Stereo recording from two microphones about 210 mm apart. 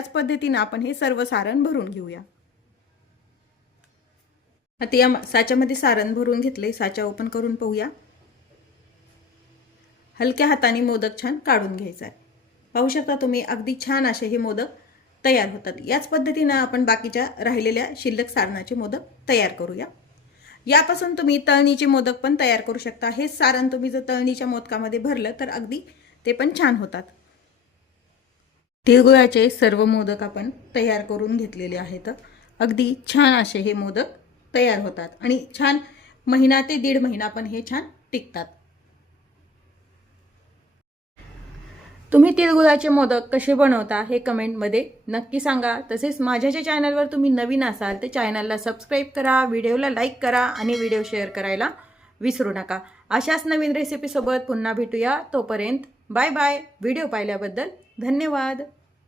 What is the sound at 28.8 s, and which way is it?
Speech, 55° left (ahead or behind).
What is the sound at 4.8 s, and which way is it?
A woman's voice, 45° left (ahead or behind).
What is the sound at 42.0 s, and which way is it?
A woman's voice, 5° right (ahead or behind).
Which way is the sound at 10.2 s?
50° left (ahead or behind).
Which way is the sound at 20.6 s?
50° left (ahead or behind).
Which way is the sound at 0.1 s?
55° left (ahead or behind).